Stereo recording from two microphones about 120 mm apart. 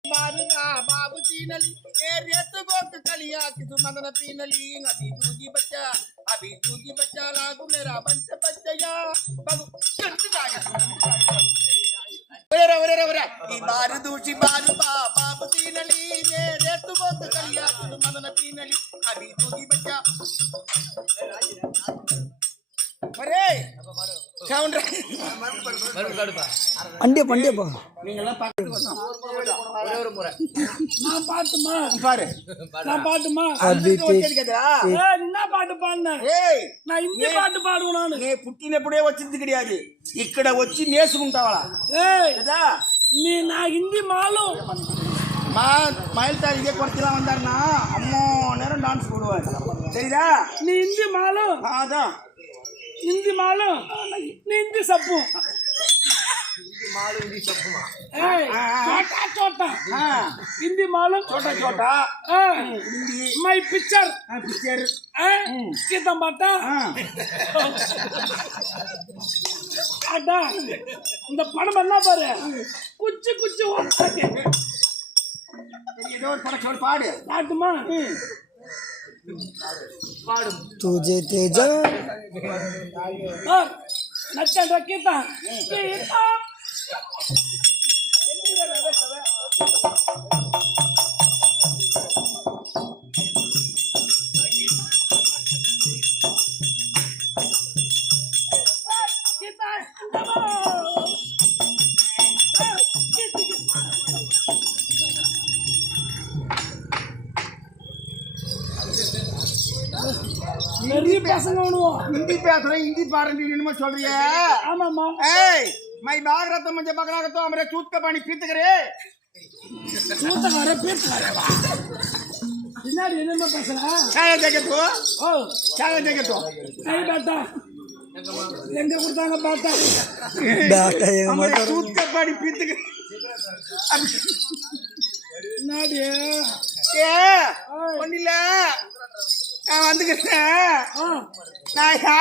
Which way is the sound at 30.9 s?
40° right (ahead or behind).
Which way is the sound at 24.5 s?
5° left (ahead or behind).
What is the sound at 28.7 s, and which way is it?
Speech, 40° right (ahead or behind).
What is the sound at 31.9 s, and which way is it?
Speech, centre (ahead or behind).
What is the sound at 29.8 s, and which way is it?
Speech, 5° left (ahead or behind).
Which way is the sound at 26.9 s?
30° left (ahead or behind).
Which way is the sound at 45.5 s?
10° left (ahead or behind).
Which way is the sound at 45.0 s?
25° right (ahead or behind).